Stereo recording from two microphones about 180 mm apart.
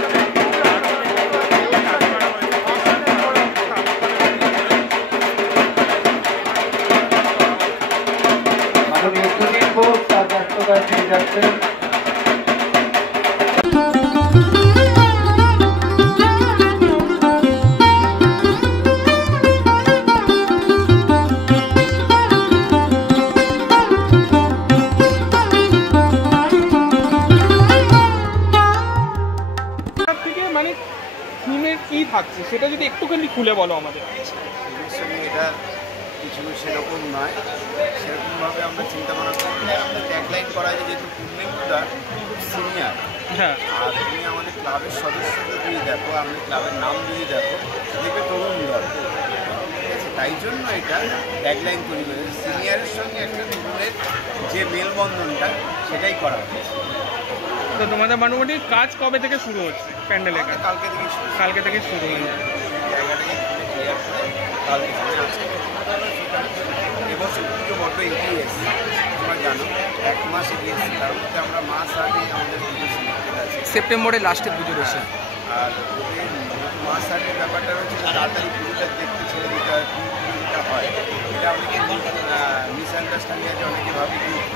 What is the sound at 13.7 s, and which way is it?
Sitar, centre (ahead or behind).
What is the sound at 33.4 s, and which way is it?
Speech, 30° left (ahead or behind).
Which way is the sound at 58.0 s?
50° left (ahead or behind).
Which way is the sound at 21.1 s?
Centre (ahead or behind).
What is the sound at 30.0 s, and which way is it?
Music, centre (ahead or behind).